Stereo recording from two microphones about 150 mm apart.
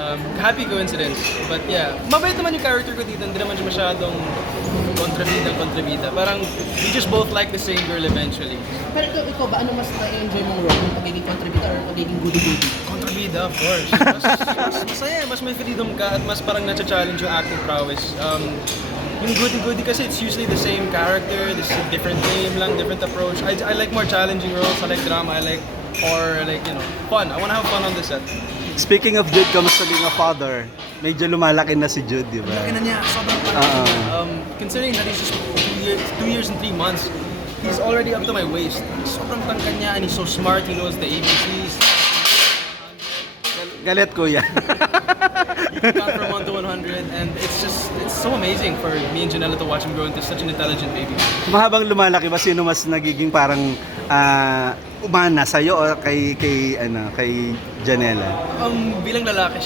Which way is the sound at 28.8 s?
20° right (ahead or behind).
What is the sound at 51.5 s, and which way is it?
Speech, 25° right (ahead or behind).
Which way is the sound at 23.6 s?
10° right (ahead or behind).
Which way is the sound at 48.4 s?
10° right (ahead or behind).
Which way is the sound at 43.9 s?
25° right (ahead or behind).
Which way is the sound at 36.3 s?
10° right (ahead or behind).